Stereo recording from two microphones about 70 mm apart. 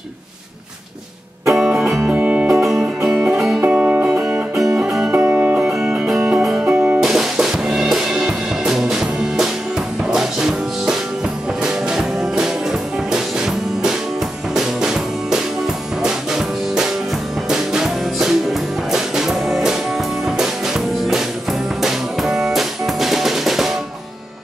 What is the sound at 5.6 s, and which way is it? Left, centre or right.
Music, centre.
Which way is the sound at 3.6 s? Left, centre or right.
Centre.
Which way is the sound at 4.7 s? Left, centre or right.
Centre.